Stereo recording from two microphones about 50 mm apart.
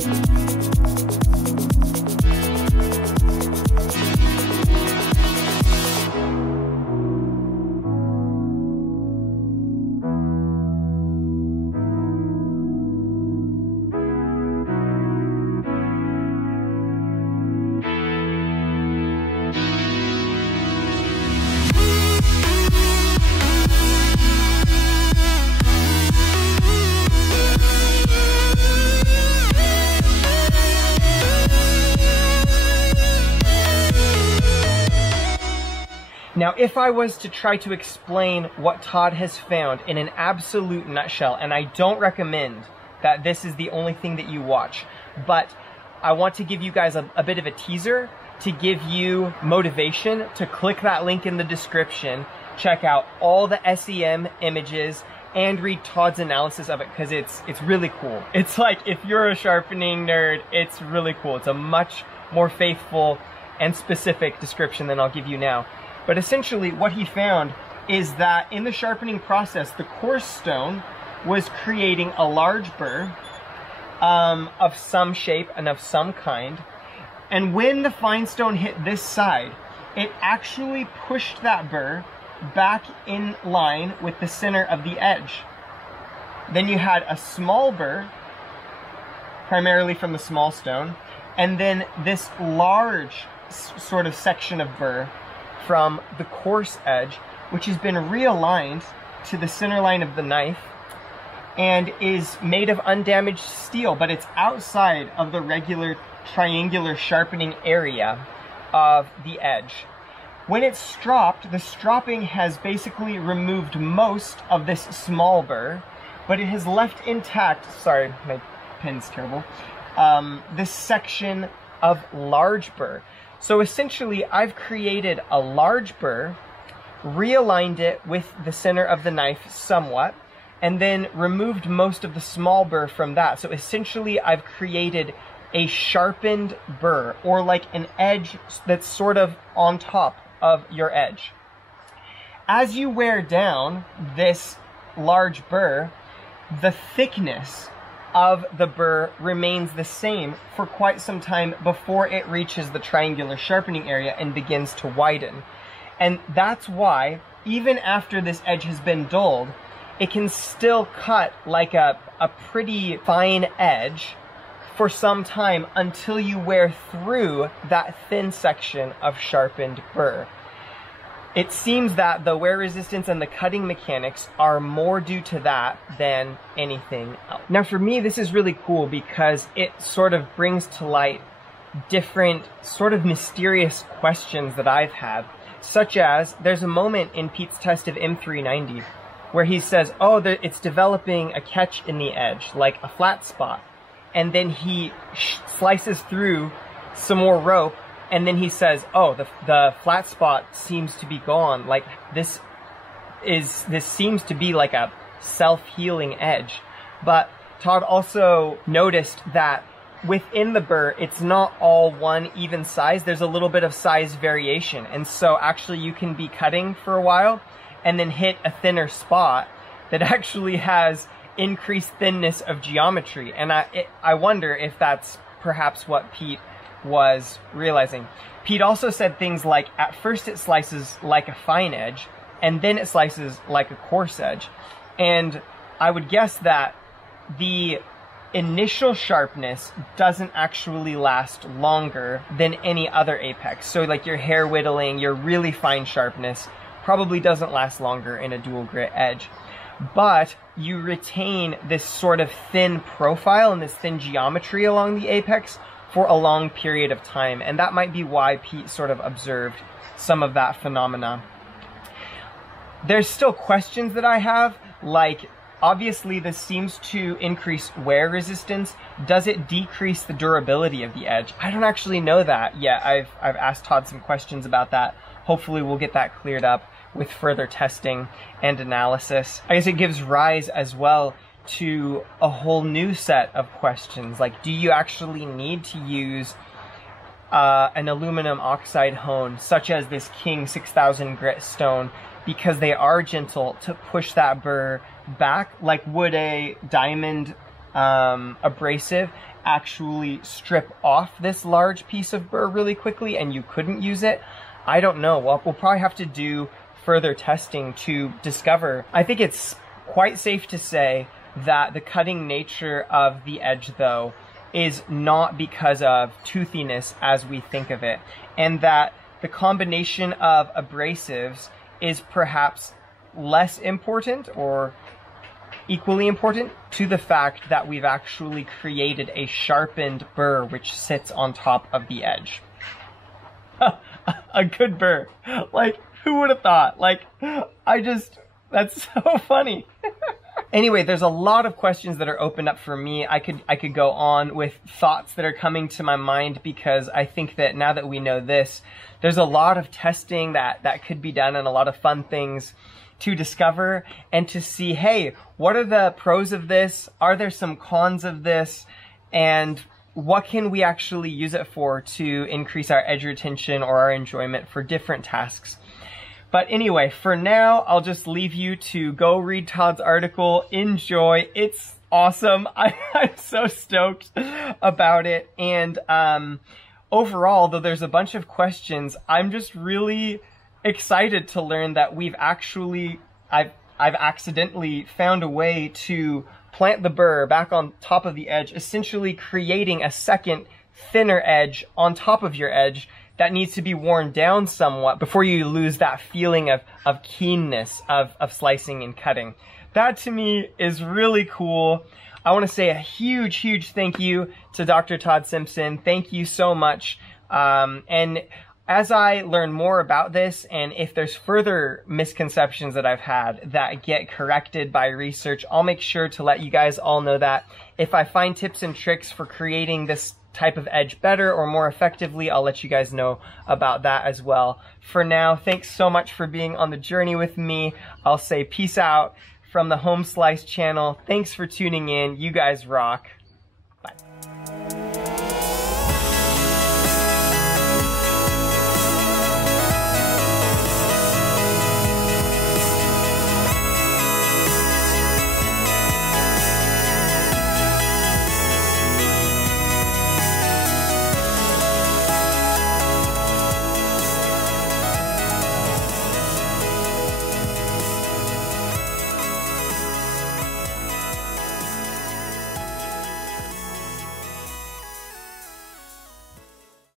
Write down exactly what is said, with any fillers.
Now, if I was to try to explain what Todd has found in an absolute nutshell, and I don't recommend that this is the only thing that you watch, but I want to give you guys a, a bit of a teaser to give you motivation to click that link in the description, check out all the S E M images, and read Todd's analysis of it, because it's, it's really cool. It's like, if you're a sharpening nerd, it's really cool. It's a much more faithful and specific description than I'll give you now. But essentially what he found is that in the sharpening process, the coarse stone was creating a large burr um, of some shape and of some kind. And when the fine stone hit this side, it actually pushed that burr back in line with the center of the edge. Then you had a small burr, primarily from the small stone, and then this large sort of section of burr from the coarse edge, which has been realigned to the center line of the knife and is made of undamaged steel, but it's outside of the regular triangular sharpening area of the edge. When it's stropped, the stropping has basically removed most of this small burr, but it has left intact, sorry, my pen's terrible, um, this section of large burr. So essentially, I've created a large burr, realigned it with the center of the knife somewhat, and then removed most of the small burr from that. So essentially, I've created a sharpened burr, or like an edge that's sort of on top of your edge. As you wear down this large burr, the thickness of the burr remains the same for quite some time before it reaches the triangular sharpening area and begins to widen. And that's why, even after this edge has been dulled, it can still cut like a, a pretty fine edge for some time until you wear through that thin section of sharpened burr. It seems that the wear resistance and the cutting mechanics are more due to that than anything else. Now for me, this is really cool because it sort of brings to light different sort of mysterious questions that I've had, such as there's a moment in Pete's test of M three ninety where he says, oh, there, it's developing a catch in the edge, like a flat spot. And then he sh slices through some more rope, and then he says, oh, the, the flat spot seems to be gone. Like this is, this seems to be like a self-healing edge. But Todd also noticed that within the burr, it's not all one even size. There's a little bit of size variation. And so actually you can be cutting for a while and then hit a thinner spot that actually has increased thinness of geometry. And I, it, I wonder if that's perhaps what Pete was realizing. Pete also said things like, at first it slices like a fine edge, and then it slices like a coarse edge. And I would guess that the initial sharpness doesn't actually last longer than any other apex. So like your hair whittling, your really fine sharpness probably doesn't last longer in a dual grit edge. But you retain this sort of thin profile and this thin geometry along the apex for a long period of time. And that might be why Pete sort of observed some of that phenomena. There's still questions that I have, like, obviously this seems to increase wear resistance. Does it decrease the durability of the edge? I don't actually know that yet. I've, I've asked Todd some questions about that. Hopefully we'll get that cleared up with further testing and analysis. I guess it gives rise as well to a whole new set of questions. Like, do you actually need to use uh, an aluminum oxide hone, such as this King six thousand grit stone, because they are gentle, to push that burr back, like would a diamond um, abrasive actually strip off this large piece of burr really quickly and you couldn't use it? I don't know. Well, we'll probably have to do further testing to discover. I think it's quite safe to say that the cutting nature of the edge, though, is not because of toothiness as we think of it, and that the combination of abrasives is perhaps less important or equally important to the fact that we've actually created a sharpened burr which sits on top of the edge. A good burr. Like, who would have thought? Like, I just, that's so funny. Anyway, there's a lot of questions that are opened up for me. I could I could go on with thoughts that are coming to my mind, because I think that now that we know this, there's a lot of testing that, that could be done and a lot of fun things to discover and to see, hey, what are the pros of this? Are there some cons of this? And what can we actually use it for to increase our edge retention or our enjoyment for different tasks? But anyway, for now, I'll just leave you to go read Todd's article. Enjoy. It's awesome. I, I'm so stoked about it. And um, overall, though there's a bunch of questions, I'm just really excited to learn that we've actually, I've, I've accidentally found a way to plant the burr back on top of the edge, essentially creating a second thinner edge on top of your edge that needs to be worn down somewhat before you lose that feeling of, of keenness of, of slicing and cutting. That to me is really cool. I want to say a huge, huge thank you to Doctor Todd Simpson. Thank you so much. Um, and as I learn more about this, and if there's further misconceptions that I've had that get corrected by research, I'll make sure to let you guys all know that. If I find tips and tricks for creating this type of edge better or more effectively, I'll let you guys know about that as well. For now, thanks so much for being on the journey with me. I'll say peace out from the Home Slice channel. Thanks for tuning in. You guys rock.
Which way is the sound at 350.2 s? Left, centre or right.
Left.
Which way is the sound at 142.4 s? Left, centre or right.
Centre.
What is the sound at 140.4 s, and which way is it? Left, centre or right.
A woman's voice, centre.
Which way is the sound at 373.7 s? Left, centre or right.
Left.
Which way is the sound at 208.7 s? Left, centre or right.
Left.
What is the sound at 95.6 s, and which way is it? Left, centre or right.
Speech, centre.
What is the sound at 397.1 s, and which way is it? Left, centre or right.
Speech, left.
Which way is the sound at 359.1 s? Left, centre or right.
Left.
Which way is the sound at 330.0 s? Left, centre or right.
Centre.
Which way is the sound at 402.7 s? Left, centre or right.
Centre.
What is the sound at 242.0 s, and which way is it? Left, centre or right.
Speech, left.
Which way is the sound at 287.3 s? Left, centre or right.
Left.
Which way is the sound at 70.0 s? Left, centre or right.
Centre.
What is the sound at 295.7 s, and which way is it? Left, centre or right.
Speech, centre.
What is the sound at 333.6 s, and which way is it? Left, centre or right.
Speech, left.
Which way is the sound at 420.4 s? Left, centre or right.
Left.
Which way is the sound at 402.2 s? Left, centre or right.
Left.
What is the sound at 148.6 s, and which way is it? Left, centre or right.
A man's voice, left.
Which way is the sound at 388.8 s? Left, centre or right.
Centre.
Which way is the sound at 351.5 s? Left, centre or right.
Left.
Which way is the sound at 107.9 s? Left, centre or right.
Left.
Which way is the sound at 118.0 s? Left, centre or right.
Left.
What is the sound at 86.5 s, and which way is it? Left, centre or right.
Speech, centre.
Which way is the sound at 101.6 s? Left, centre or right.
Centre.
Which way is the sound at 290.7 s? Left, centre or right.
Left.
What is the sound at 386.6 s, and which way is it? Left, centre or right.
Speech, left.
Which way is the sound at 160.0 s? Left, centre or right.
Centre.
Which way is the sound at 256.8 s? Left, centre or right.
Left.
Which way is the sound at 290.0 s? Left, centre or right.
Centre.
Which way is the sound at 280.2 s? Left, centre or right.
Left.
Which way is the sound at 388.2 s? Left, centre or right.
Centre.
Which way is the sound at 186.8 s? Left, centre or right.
Left.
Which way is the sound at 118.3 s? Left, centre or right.
Centre.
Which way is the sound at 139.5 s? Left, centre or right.
Centre.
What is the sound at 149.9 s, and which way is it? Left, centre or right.
A woman's voice, centre.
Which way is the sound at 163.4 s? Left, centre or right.
Centre.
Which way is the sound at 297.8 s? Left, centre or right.
Left.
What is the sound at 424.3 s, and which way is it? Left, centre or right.
Speech, centre.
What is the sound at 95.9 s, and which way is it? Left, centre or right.
Speech, left.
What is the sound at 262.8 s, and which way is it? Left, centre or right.
Speech, centre.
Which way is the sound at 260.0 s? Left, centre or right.
Centre.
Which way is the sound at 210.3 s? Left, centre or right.
Left.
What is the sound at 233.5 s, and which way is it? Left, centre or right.
Speech, left.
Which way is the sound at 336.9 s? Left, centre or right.
Centre.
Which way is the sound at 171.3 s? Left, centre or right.
Left.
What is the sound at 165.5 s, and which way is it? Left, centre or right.
Speech, centre.